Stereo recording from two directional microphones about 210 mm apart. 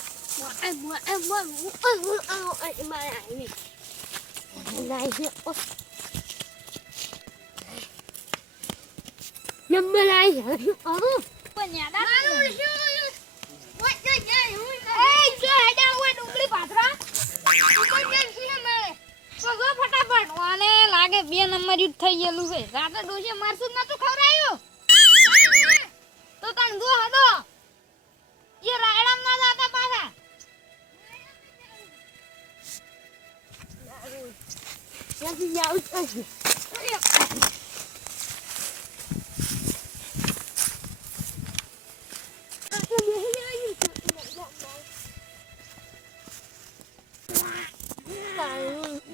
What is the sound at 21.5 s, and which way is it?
Speech, centre (ahead or behind).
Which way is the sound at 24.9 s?
5° left (ahead or behind).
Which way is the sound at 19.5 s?
Centre (ahead or behind).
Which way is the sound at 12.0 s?
50° left (ahead or behind).